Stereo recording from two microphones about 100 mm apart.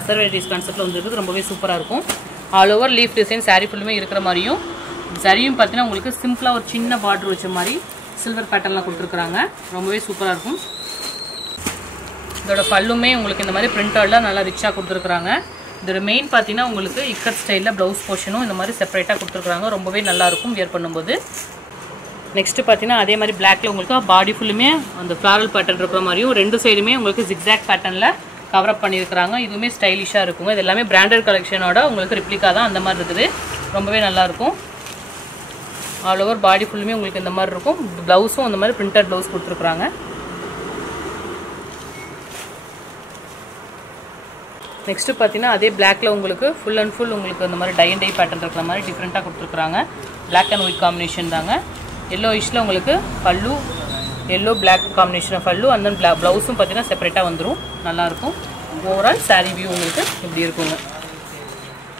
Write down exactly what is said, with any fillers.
Varieties கான்செப்ட்ல வந்துருக்கு. ரொம்பவே சூப்பரா இருக்கும். All over leaf design saree ஃபுல்லுமே இருக்கிற மாதிரியும் சரியும் பார்த்தீங்கன்னா உங்களுக்கு சிம்பிளா ஒரு சின்ன பார்டர் வச்ச மாதிரி சில்வர் பேட்டர்ன்ல கொடுத்துருக்காங்க. ரொம்பவே சூப்பரா இருக்கும். இதோட பல்லுமே உங்களுக்கு இந்த மாதிரி பிரிண்டர்ல நல்லா ரிச்சா கொடுத்துருக்காங்க. இதோட மெயின் பார்த்தீங்கன்னா உங்களுக்கு இக்கட் ஸ்டைலில் ப்ளவுஸ் போர்ஷனும் இந்த மாதிரி செப்பரேட்டாக கொடுத்துருக்காங்க. ரொம்பவே நல்லா இருக்கும் வியர் பண்ணும்போது. நெக்ஸ்ட் பார்த்தீங்கன்னா அதே மாதிரி பிளாக்ல உங்களுக்கு பாடி ஃபுல்லுமே அந்த ஃப்ளாரல் பேட்டர்ன் இருக்கிற மாதிரியும் ரெண்டு சைடுமே உங்களுக்கு ஜிக்ஸாக் பேட்டர்னில் கவர் அப் பண்ணியிருக்காங்க. இதுவுமே ஸ்டைலிஷாக இருக்குங்க. இது எல்லாமே பிராண்டட் கலெக்ஷனோட உங்களுக்கு ரிப்ளிகா தான் அந்த மாதிரி இருக்குது. ரொம்பவே நல்லாயிருக்கும். ஆல் ஓவர் பாடி ஃபுல்லுமே உங்களுக்கு இந்த மாதிரி இருக்கும். ப்ளவுஸும் அந்த மாதிரி பிரிண்டட் ப்ளவுஸ் கொடுத்துருக்குறாங்க. நெக்ஸ்ட் பார்த்தீங்கன்னா அதே பிளாக்ல உங்களுக்கு ஃபுல் அண்ட் ஃபுல் உங்களுக்கு அந்த மாதிரி டை அண்ட் டை பேட்டர்ன் இருக்கிற மாதிரி டிஃப்ரெண்ட்டாக கொடுத்துருக்காங்க. பிளாக் அண்ட் ஒயிட் காம்பினேஷன் தாங்க. எல்லோ இஷ்ல உங்களுக்கு பல்லு எல்லோ பிளாக் காம்பினேஷன் பல்லு அண்ட் தென் பிளாக் ப்ளவுஸும் பார்த்தீங்கன்னா செப்பரேட்டாக வந்துடும். நல்லாயிருக்கும். ஓவரால் சாரீ வியூ உங்களுக்கு இப்படி இருக்குங்க.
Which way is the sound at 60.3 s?
20° left (ahead or behind).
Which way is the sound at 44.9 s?
30° left (ahead or behind).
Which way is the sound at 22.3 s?
20° left (ahead or behind).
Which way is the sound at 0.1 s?
20° left (ahead or behind).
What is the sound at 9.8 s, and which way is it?
Speech, 10° left (ahead or behind).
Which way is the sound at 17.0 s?
10° right (ahead or behind).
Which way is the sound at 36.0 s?
5° left (ahead or behind).